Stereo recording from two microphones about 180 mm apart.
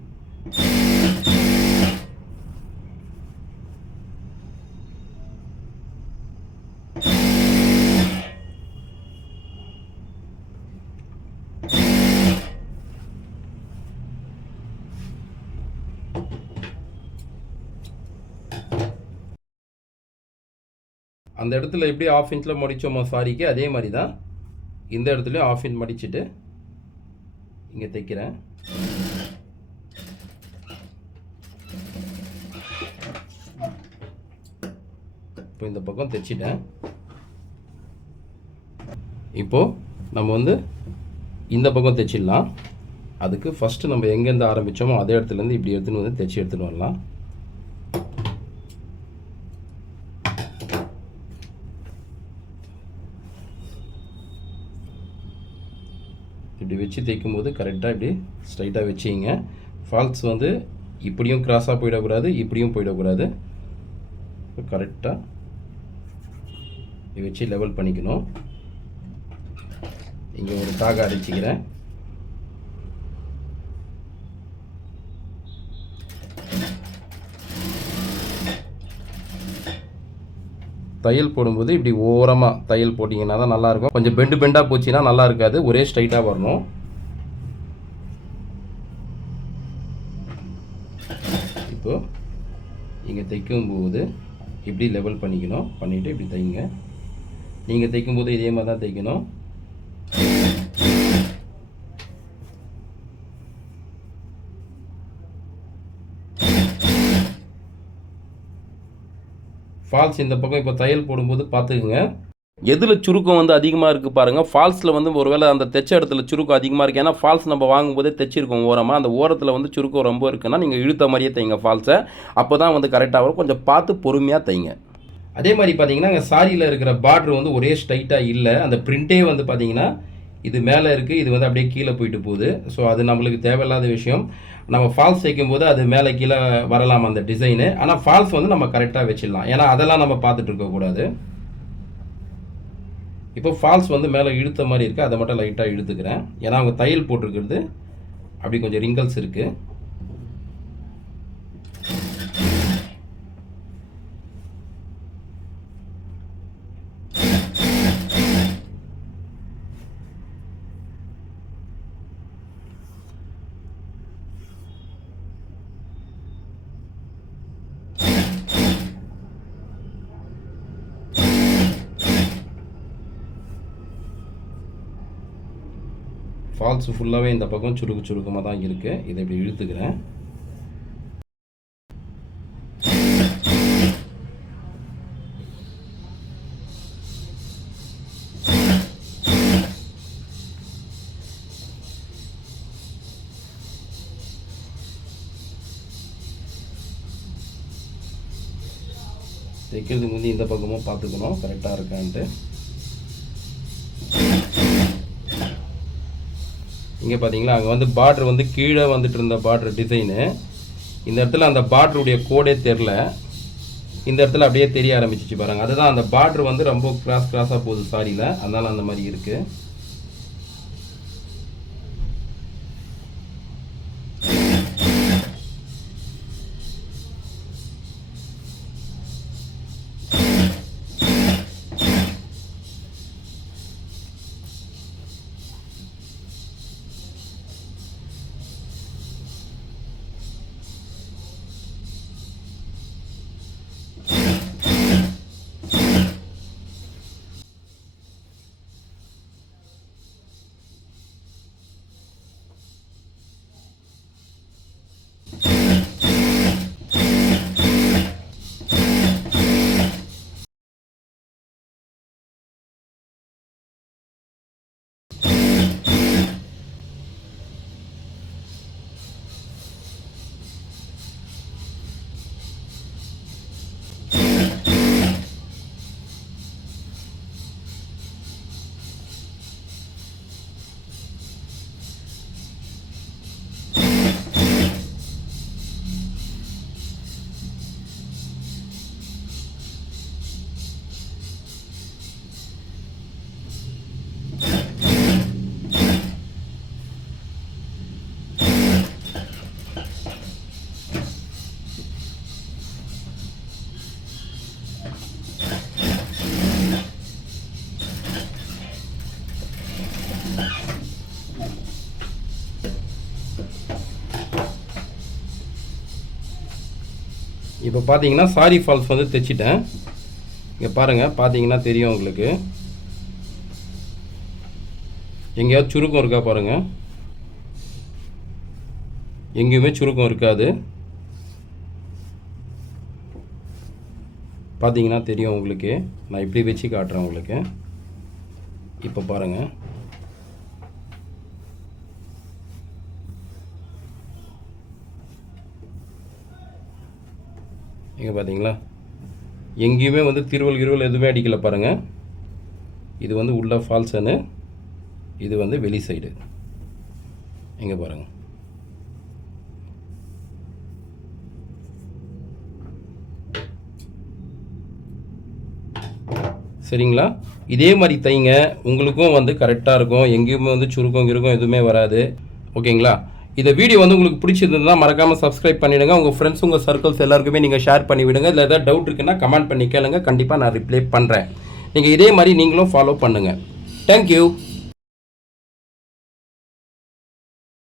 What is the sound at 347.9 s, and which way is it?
A man's voice, 50° left (ahead or behind).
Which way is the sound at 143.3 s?
40° left (ahead or behind).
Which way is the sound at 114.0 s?
5° right (ahead or behind).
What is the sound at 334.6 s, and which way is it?
Speech, 40° left (ahead or behind).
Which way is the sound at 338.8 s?
45° left (ahead or behind).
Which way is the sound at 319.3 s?
40° left (ahead or behind).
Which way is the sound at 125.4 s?
45° left (ahead or behind).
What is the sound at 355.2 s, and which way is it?
Speech, 45° left (ahead or behind).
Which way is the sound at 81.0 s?
25° left (ahead or behind).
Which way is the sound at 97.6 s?
45° left (ahead or behind).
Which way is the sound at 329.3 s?
40° left (ahead or behind).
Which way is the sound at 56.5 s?
40° left (ahead or behind).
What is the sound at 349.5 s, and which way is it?
A man's voice, 45° left (ahead or behind).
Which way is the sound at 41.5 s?
30° left (ahead or behind).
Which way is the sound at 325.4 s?
45° left (ahead or behind).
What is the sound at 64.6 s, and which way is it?
Speech, 45° left (ahead or behind).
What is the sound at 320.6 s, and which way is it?
Speech, 40° left (ahead or behind).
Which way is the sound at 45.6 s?
30° left (ahead or behind).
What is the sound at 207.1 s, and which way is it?
A man's voice, 40° left (ahead or behind).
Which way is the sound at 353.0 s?
45° left (ahead or behind).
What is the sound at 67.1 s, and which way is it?
Speech, 45° left (ahead or behind).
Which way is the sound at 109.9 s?
45° left (ahead or behind).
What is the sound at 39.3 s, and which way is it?
Speech, 40° left (ahead or behind).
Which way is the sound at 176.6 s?
45° left (ahead or behind).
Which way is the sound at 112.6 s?
15° right (ahead or behind).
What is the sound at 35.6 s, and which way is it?
Speech, 40° left (ahead or behind).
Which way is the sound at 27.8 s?
50° left (ahead or behind).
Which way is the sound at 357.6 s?
45° left (ahead or behind).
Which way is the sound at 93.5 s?
45° left (ahead or behind).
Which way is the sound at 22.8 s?
45° left (ahead or behind).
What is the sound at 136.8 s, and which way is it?
Speech, 45° left (ahead or behind).